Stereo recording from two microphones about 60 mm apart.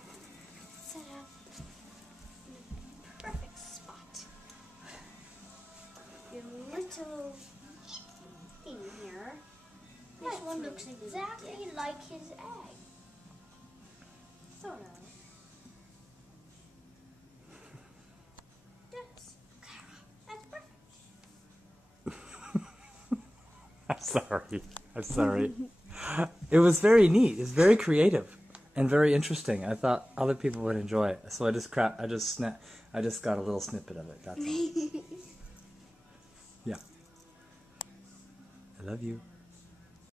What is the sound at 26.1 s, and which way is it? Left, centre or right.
Speech, right.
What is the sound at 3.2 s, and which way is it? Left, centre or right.
Music, centre.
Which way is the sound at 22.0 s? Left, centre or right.
Centre.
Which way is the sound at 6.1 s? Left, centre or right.
Centre.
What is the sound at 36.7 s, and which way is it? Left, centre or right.
Speech, centre.